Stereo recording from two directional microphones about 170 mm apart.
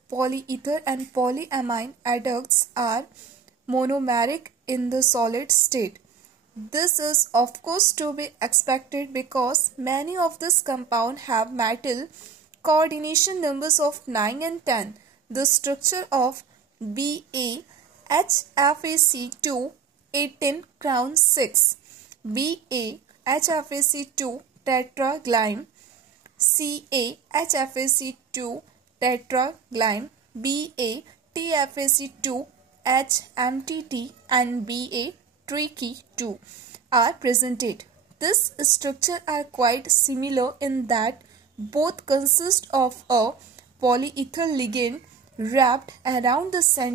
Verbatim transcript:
polyether and polyamine adducts are monomeric in the solid state. This is of course to be expected because many of these compounds have metal coordination numbers of nine and ten. The structure of B A H F A C two eighteen crown six, B A H F A C two tetraglyme, C A H F A C two tetraglyme, B A T F A C two H M T T and B A tricky two are presented. This structure are quite similar in that both consist of a polyether ligand wrapped around the center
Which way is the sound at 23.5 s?
20° right (ahead or behind).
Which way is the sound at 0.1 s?
20° right (ahead or behind).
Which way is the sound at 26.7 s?
25° right (ahead or behind).